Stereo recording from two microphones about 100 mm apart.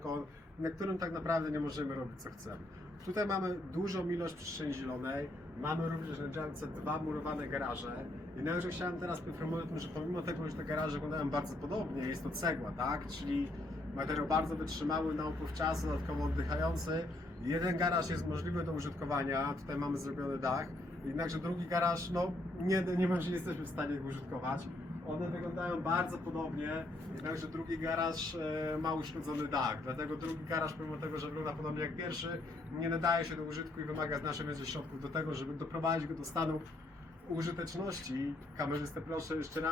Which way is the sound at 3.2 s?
30° right (ahead or behind).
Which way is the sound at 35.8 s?
35° right (ahead or behind).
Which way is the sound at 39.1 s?
30° right (ahead or behind).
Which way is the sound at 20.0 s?
30° right (ahead or behind).